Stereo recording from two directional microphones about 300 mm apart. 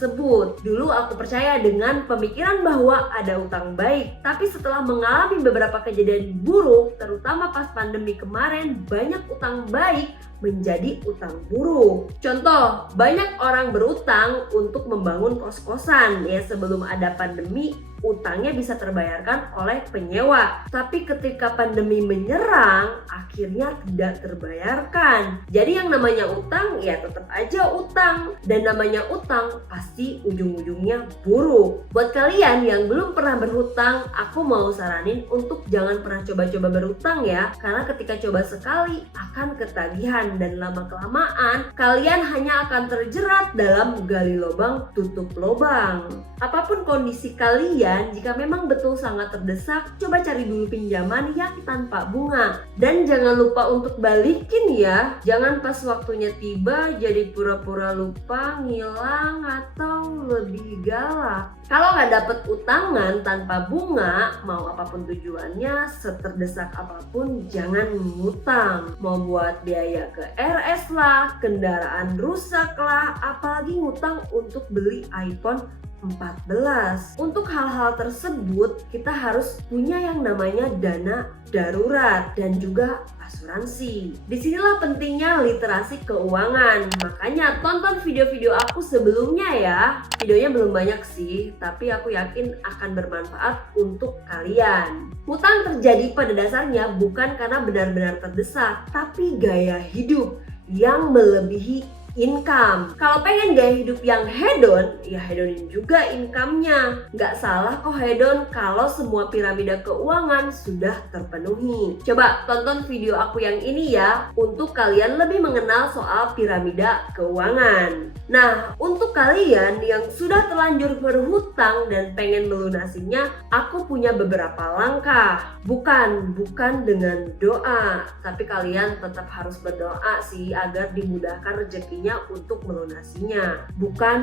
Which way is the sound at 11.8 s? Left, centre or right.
Centre.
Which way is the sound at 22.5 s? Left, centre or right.
Centre.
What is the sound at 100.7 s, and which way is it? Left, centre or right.
A woman's voice, centre.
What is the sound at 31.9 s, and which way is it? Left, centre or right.
A woman's voice, centre.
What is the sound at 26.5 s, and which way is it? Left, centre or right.
A woman's voice, centre.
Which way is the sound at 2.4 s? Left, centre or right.
Centre.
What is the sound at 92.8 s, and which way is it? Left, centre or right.
A woman's voice, centre.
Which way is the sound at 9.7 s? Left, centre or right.
Centre.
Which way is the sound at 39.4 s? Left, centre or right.
Centre.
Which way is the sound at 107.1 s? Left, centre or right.
Centre.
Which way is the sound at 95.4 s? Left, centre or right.
Centre.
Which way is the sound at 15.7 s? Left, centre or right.
Centre.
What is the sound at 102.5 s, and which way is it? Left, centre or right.
A woman's voice, centre.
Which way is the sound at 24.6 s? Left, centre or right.
Centre.